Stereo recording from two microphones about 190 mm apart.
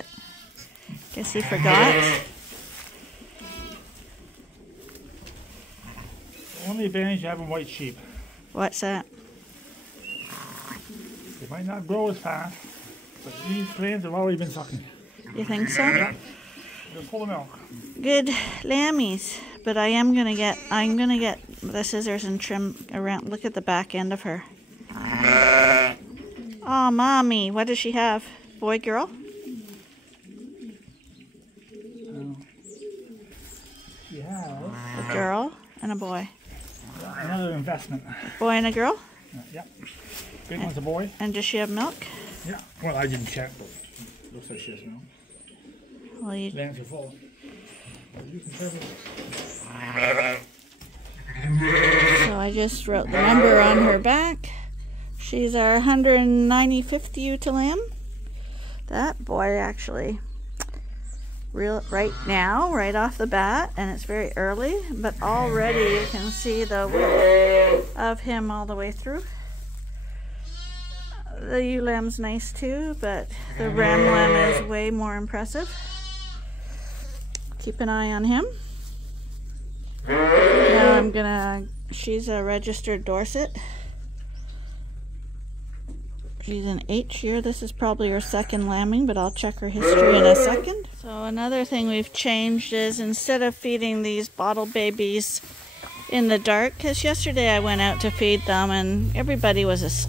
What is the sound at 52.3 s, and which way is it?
Speech, 30° right (ahead or behind).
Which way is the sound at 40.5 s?
15° left (ahead or behind).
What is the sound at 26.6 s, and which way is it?
Speech, 5° left (ahead or behind).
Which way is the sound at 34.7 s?
5° right (ahead or behind).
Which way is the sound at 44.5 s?
45° left (ahead or behind).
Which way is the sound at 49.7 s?
Centre (ahead or behind).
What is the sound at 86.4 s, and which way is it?
Speech, 30° right (ahead or behind).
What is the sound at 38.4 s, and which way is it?
Speech, centre (ahead or behind).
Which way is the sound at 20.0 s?
Centre (ahead or behind).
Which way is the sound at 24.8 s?
20° right (ahead or behind).